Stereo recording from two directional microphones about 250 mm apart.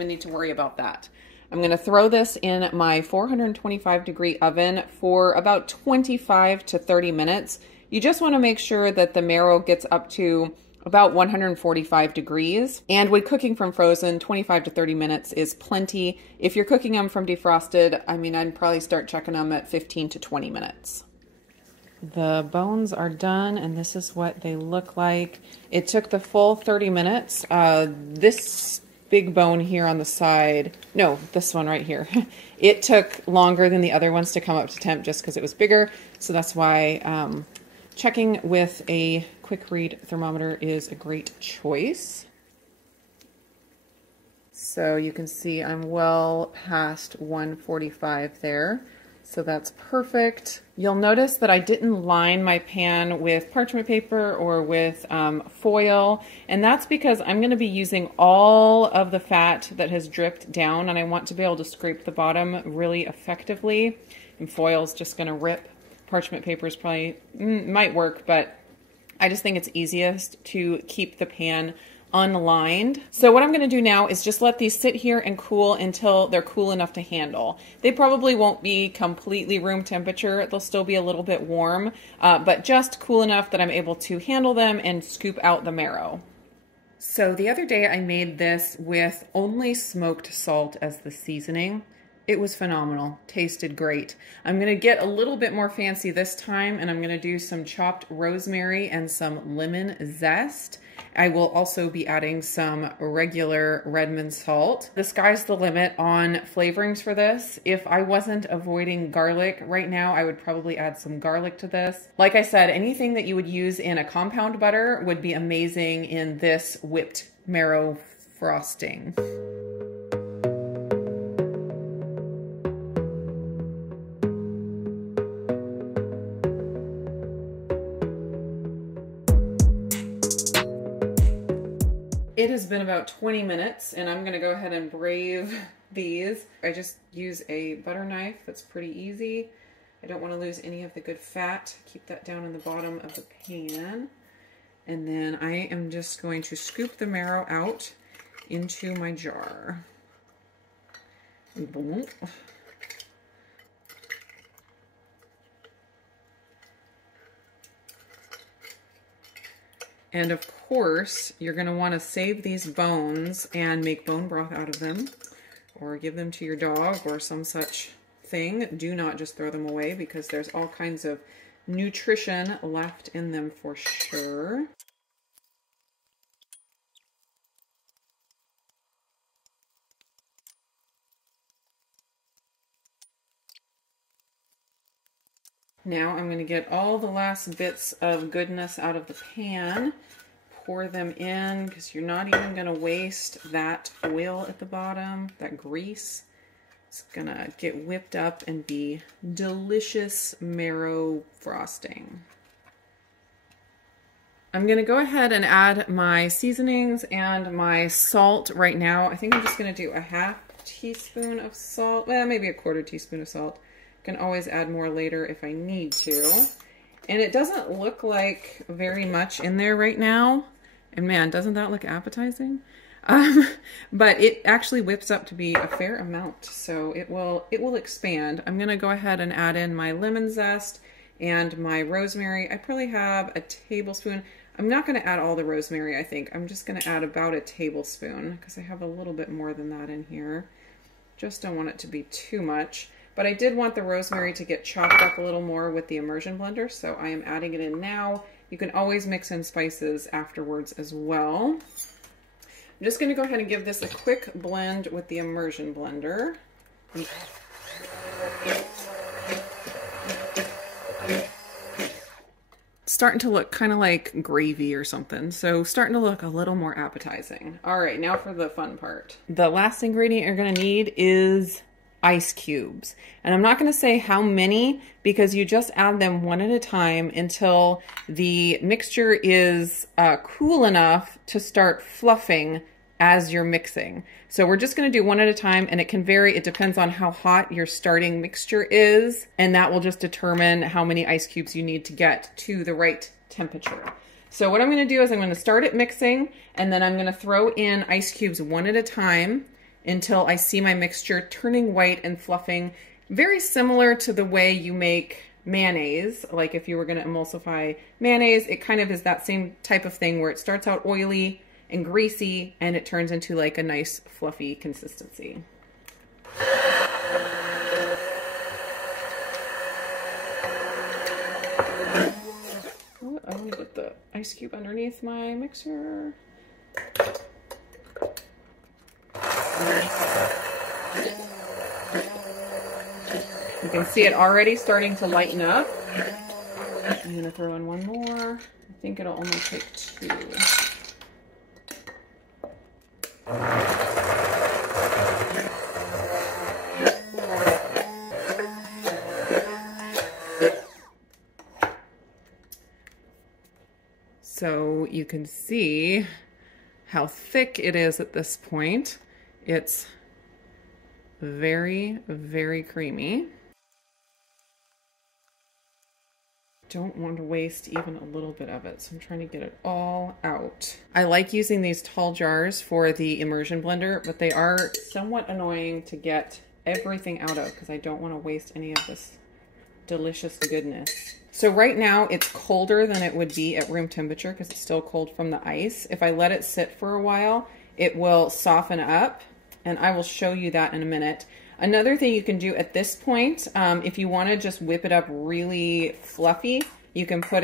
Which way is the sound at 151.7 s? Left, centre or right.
Left.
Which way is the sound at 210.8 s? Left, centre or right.
Left.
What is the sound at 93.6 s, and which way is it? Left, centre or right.
A woman's voice, left.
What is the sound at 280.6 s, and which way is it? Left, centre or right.
Speech, left.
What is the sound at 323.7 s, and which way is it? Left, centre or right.
A woman's voice, left.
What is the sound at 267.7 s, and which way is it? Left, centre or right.
A woman's voice, left.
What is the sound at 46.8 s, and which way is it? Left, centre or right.
Speech, centre.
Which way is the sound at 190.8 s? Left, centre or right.
Left.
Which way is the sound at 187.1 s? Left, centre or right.
Left.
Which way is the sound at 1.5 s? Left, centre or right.
Left.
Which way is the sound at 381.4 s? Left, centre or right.
Left.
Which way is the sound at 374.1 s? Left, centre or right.
Left.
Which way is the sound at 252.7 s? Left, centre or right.
Left.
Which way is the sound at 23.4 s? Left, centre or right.
Centre.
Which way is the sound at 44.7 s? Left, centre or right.
Centre.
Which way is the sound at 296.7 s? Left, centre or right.
Left.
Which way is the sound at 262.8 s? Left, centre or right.
Left.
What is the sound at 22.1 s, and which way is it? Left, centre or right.
Speech, right.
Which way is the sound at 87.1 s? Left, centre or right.
Left.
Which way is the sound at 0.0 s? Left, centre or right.
Left.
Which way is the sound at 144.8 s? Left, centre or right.
Left.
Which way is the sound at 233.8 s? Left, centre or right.
Left.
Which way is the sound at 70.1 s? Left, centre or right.
Left.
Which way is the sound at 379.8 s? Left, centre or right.
Left.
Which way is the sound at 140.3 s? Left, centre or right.
Left.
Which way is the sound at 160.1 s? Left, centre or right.
Left.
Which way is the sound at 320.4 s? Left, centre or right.
Centre.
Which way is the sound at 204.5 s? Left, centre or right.
Left.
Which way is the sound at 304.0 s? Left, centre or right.
Left.